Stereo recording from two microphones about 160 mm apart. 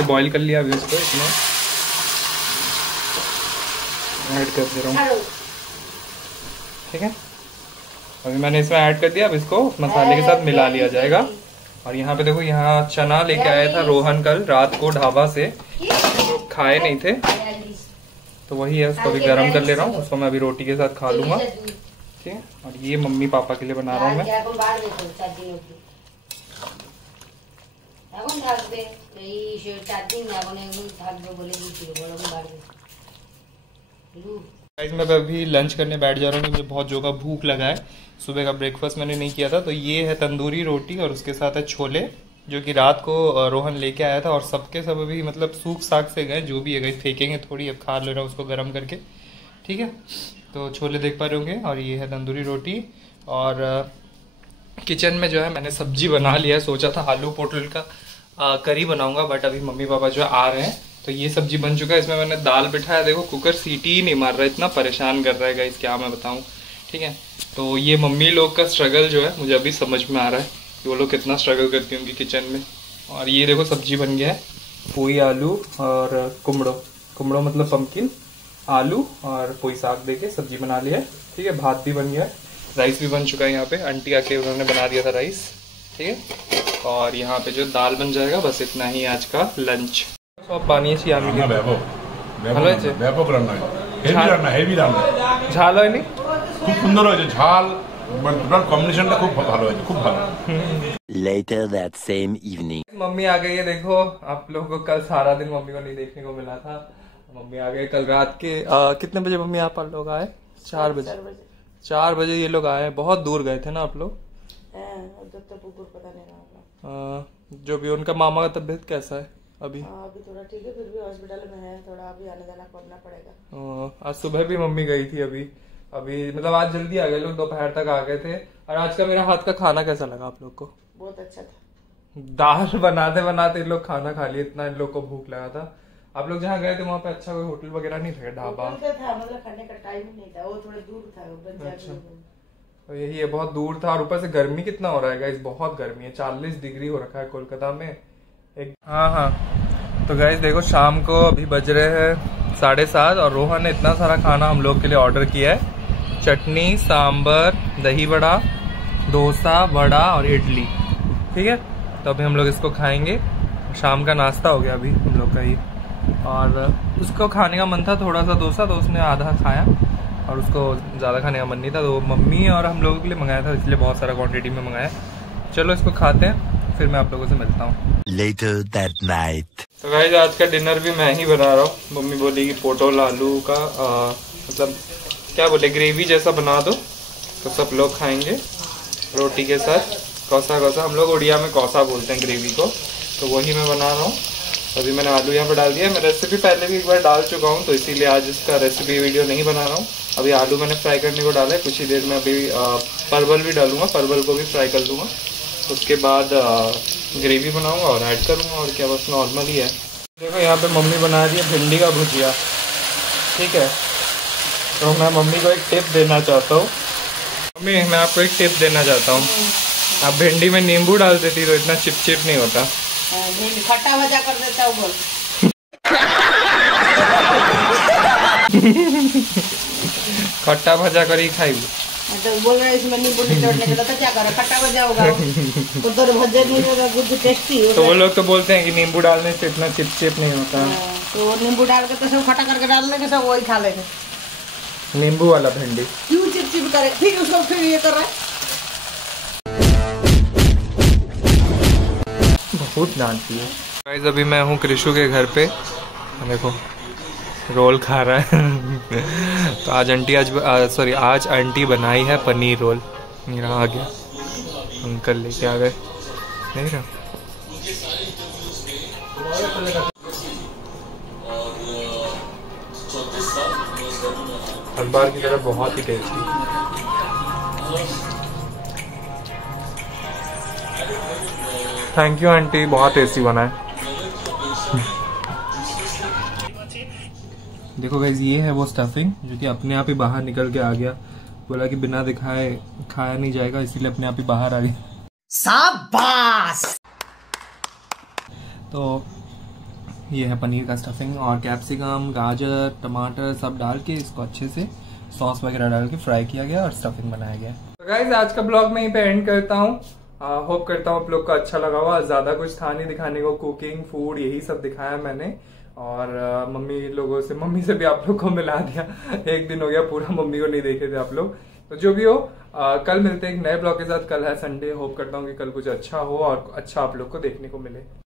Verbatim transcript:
Boil कर लिया अभी इसको, इसमें ऐड कर दे रहा हूँ। ठीक है, अभी मैंने इसमें ऐड कर दिया। अब इसको मसाले के साथ मिला लिया जाएगा। और यहाँ पे देखो, यहाँ चना लेके आया था रोहन कल रात को ढाबा से, तो खाए नहीं थे, तो वही है, उसको अभी गर्म कर ले रहा हूँ। उसको मैं अभी रोटी के साथ खा लूंगा। ठीक है, और ये मम्मी पापा के लिए बना रहा हूँ मैं। मैं अभी लंच करने बैठ जा रहा हूँ, मुझे बहुत जोर का भूख लगा है। सुबह का ब्रेकफास्ट मैंने नहीं किया था, तो ये है तंदूरी रोटी और उसके साथ है छोले, जो कि रात को रोहन लेके आया था। और सबके सब अभी मतलब सूख साग से गए, जो भी है गए फेंकेंगे थोड़ी, अब खा ले रहा हूँ उसको गर्म करके। ठीक है, तो छोले देख पा रहे होंगे, और ये है तंदूरी रोटी। और किचन में जो है मैंने सब्जी बना लिया है, सोचा था आलू पोटल का आ, करी बनाऊंगा, बट अभी मम्मी पापा जो है आ रहे हैं, तो ये सब्जी बन चुका है। इसमें मैंने दाल बिठाया, देखो कुकर सीटी ही नहीं मार रहा है, इतना परेशान कर रहा है गाइस, क्या मैं बताऊं। ठीक है, तो ये मम्मी लोग का स्ट्रगल जो है मुझे अभी समझ में आ रहा है कि वो लोग कितना स्ट्रगल करती होंगी किचन में। और ये देखो सब्जी बन गया है, पोई आलू और कुमड़ो, कुमड़ो मतलब पम्पकिन, आलू और पोई साग दे के सब्जी बना लिया है। ठीक है, भात भी बन गया है, राइस भी बन चुका है। यहाँ पे आंटी आके उन्होंने बना दिया था राइस। ठीक है, और यहाँ पे जो दाल बन जाएगा, बस इतना ही आज का लंच। सब पानी अच्छी आमी के बेबो बेबो बेबो करना है, हेवी करना है, हेवी রান্না ঝাল হয়নি, খুব সুন্দর হয়েছে, ঝাল মানে কম্বিনেশনটা খুব ভালো হয়েছে, খুব ভালো। Later that same evening mummy आ गई है। देखो आप लोगों को कल सारा दिन मम्मी को नहीं देखने को मिला था, मम्मी आ गए कल रात के आ, कितने बजे मम्मी आप लोग आए? चार बजे चार बजे ये लोग आए। बहुत दूर गए थे ना आप लोग? जो भी उनका मामा का तबीयत कैसा है अभी? आ, अभी थोड़ा ठीक है, फिर भी हॉस्पिटल में है, थोड़ा अभी आने जाना करना पड़ेगा। आज सुबह भी मम्मी गई थी, अभी अभी मतलब आज जल्दी आ गए लोग, दोपहर तक आ गए थे। और आज का मेरा हाथ का खाना कैसा लगा आप लोग को? बहुत अच्छा था। दाल बनाते बनाते इन लोग खाना खा लिए, इतना इन लोग को भूख लगा था। आप लोग जहाँ गए थे वहाँ पे अच्छा कोई होटल वगैरह नहीं था? ढाबा था, मतलब खाने का टाइम ही नहीं था, वो थोड़ा दूर था। अच्छा, तो यही है, बहुत दूर था। और ऊपर से गर्मी कितना हो रहा है गाइस, बहुत गर्मी है, चालीस डिग्री हो रखा है कोलकाता में एक। हाँ हाँ, तो गाइस देखो शाम को अभी बज रहे हैं साढ़े सात, और रोहन ने इतना सारा खाना हम लोग के लिए ऑर्डर किया है। चटनी, सांबर, दही बड़ा, डोसा, वड़ा और इडली। ठीक है, तो अभी हम लोग इसको खाएंगे। शाम का नाश्ता हो गया अभी हम लोग का ये। और उसको खाने का मन था थोड़ा सा डोसा, तो उसने आधा खाया, और उसको ज़्यादा खाने का मन नहीं था, तो मम्मी और हम लोगों के लिए मंगाया था, इसलिए बहुत सारा क्वांटिटी में मंगाया। चलो इसको खाते हैं, फिर मैं आप लोगों से मिलता हूँ। Later that night. तो गाइस आज का डिनर भी मैं ही बना रहा हूँ। मम्मी बोली कि पोटल आलू का आ, मतलब क्या बोले ग्रेवी जैसा बना दो तो सब लोग खाएंगे रोटी के साथ। कौसा कौसा हम लोग उड़िया में कौसा बोलते हैं ग्रेवी को, तो वही मैं बना रहा हूँ। अभी मैंने आलू यहाँ पर डाल दिया। मैं रेसिपी पहले भी एक बार डाल चुका हूँ, तो इसीलिए आज इसका रेसिपी वीडियो नहीं बना रहा हूँ। अभी आलू मैंने फ्राई करने को डाला है, कुछ ही देर में अभी परवल भी डालूंगा, परवल को भी फ्राई कर लूँगा। उसके बाद ग्रेवी बनाऊँगा और ऐड करूँगा, और क्या बस नॉर्मल ही है। देखो यहाँ पे मम्मी बना रही है भिंडी का भुजिया, ठीक है। तो मैं मम्मी को एक टिप देना चाहता हूँ। मम्मी मैं आपको एक टिप देना चाहता हूँ, आप भिंडी में नींबू डाल देती तो इतना चिपचिप नहीं होता। खट्टा भजा कर देता हूँ बोल। खट्टा भजा कर ही खाई तो बोल रहा है इसमें नींबू निचोड़ने के लिए, तो क्या करो खट्टा भजा होगा तो तो भजा नहीं होगा, कुछ टेस्टी होगा। तो वो लोग तो बोलते हैं कि नींबू डालने से इतना चिपचिप नहीं होता। तो नींबू डाल के तो सब खट्टा करके डालने के सब वही खा लेंगे। नींबू वाला भिंडी क्यों चिपचिप करे, फिर उसको फिर ये कर रहा है। बहुत डांटती है। गाइस अभी मैं हूँ कृषु के घर पे, देखो रोल खा रहा है। तो आज आंटी आज सॉरी आज आंटी बनाई है पनीर रोल। मेरा आ गया, अंकल लेके आ गए, देख रहा। हर बार की तरह बहुत ही टेस्टी। थैंक यू आंटी, बहुत टेस्टी बना है। देखो गाइस ये है वो स्टफिंग जो कि अपने आप ही बाहर निकल के आ गया। बोला कि बिना दिखाए खाया नहीं जाएगा, इसीलिए अपने आप ही बाहर आ गया। शाबाश। तो ये है पनीर का स्टफिंग, और कैप्सिकम गाजर टमाटर सब डाल के इसको अच्छे से सॉस वगैरह डाल के फ्राई किया गया और स्टफिंग बनाया गया। तो गाइस आज का ब्लॉग मैं यहीं पे एंड करता हूँ। होप करता हूँ आप लोग को अच्छा लगा होगा। ज्यादा कुछ था नहीं दिखाने को, कुकिंग फूड यही सब दिखाया मैंने। और uh, मम्मी लोगों से मम्मी से भी आप लोग को मिला दिया। एक दिन हो गया पूरा मम्मी को नहीं देखे थे आप लोग। तो जो भी हो uh, कल मिलते हैं एक नए ब्लॉग के साथ। कल है संडे, होप करता हूँ कि कल कुछ अच्छा हो और अच्छा आप लोग को देखने को मिले।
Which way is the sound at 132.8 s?
10° left (ahead or behind).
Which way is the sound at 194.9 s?
Centre (ahead or behind).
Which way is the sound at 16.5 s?
Centre (ahead or behind).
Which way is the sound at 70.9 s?
10° right (ahead or behind).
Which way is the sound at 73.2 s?
Centre (ahead or behind).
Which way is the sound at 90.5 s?
Centre (ahead or behind).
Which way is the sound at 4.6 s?
5° left (ahead or behind).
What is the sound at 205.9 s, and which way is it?
Frying, 5° left (ahead or behind).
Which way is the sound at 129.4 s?
25° right (ahead or behind).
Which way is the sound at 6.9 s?
5° right (ahead or behind).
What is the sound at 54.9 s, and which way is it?
A man's voice, centre (ahead or behind).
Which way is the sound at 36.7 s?
5° right (ahead or behind).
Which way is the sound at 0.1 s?
Centre (ahead or behind).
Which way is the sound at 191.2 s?
Centre (ahead or behind).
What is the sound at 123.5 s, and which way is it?
Speech, 35° right (ahead or behind).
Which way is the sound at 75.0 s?
20° right (ahead or behind).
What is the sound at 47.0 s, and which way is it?
Speech, 5° right (ahead or behind).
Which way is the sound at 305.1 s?
35° right (ahead or behind).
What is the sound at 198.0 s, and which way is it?
Frying, 5° left (ahead or behind).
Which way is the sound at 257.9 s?
10° right (ahead or behind).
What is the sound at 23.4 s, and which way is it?
Speech, 5° right (ahead or behind).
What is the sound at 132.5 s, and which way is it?
A man's voice, 10° right (ahead or behind).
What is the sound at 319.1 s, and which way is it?
Speech, 10° left (ahead or behind).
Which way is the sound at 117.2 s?
30° right (ahead or behind).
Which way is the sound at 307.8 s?
5° left (ahead or behind).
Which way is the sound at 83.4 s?
5° right (ahead or behind).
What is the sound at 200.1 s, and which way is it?
Frying, 5° left (ahead or behind).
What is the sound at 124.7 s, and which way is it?
A man's voice, 20° left (ahead or behind).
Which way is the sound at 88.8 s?
10° right (ahead or behind).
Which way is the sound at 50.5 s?
5° right (ahead or behind).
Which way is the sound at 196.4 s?
5° left (ahead or behind).